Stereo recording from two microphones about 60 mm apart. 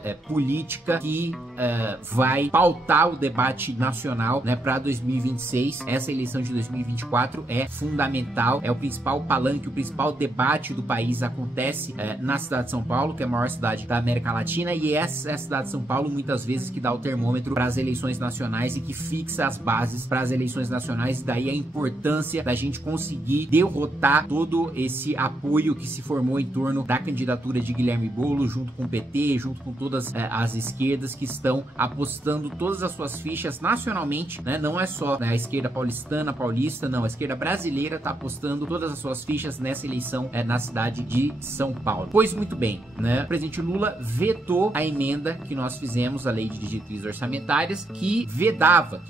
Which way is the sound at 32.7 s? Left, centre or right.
Right.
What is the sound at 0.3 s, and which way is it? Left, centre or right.
Speech, right.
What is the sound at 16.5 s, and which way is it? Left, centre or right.
Speech, right.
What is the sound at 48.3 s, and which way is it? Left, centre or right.
Speech, right.